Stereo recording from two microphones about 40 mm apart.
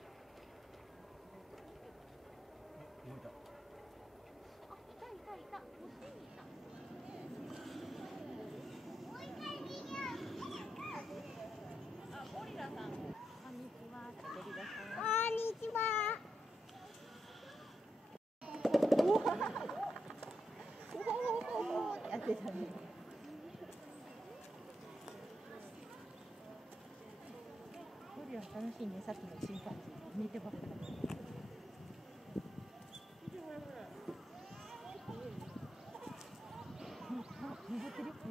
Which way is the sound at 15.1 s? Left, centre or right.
Left.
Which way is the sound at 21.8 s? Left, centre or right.
Centre.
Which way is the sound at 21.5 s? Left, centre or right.
Centre.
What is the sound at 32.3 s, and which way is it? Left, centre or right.
Mouse, centre.